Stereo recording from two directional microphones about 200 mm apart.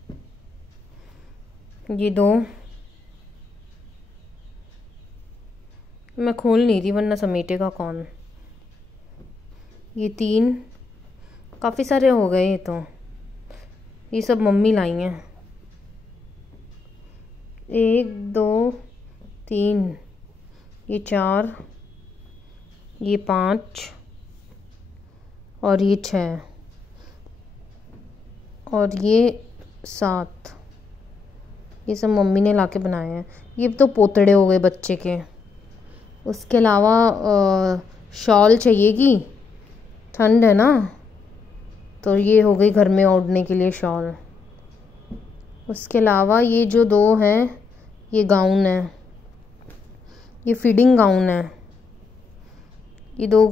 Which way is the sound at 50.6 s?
10° left (ahead or behind).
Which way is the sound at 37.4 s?
Centre (ahead or behind).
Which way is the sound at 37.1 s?
20° right (ahead or behind).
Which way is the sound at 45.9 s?
10° left (ahead or behind).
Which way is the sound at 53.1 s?
5° left (ahead or behind).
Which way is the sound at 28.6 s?
5° left (ahead or behind).